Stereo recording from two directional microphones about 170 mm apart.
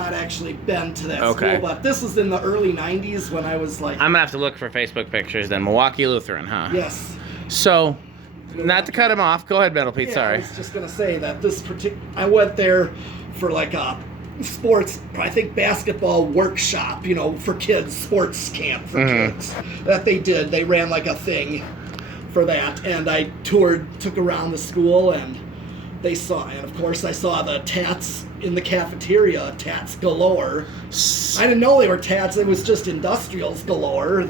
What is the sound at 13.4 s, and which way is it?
Speech, 40° right (ahead or behind).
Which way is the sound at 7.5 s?
25° right (ahead or behind).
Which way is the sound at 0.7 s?
40° right (ahead or behind).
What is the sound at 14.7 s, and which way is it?
Speech, 55° right (ahead or behind).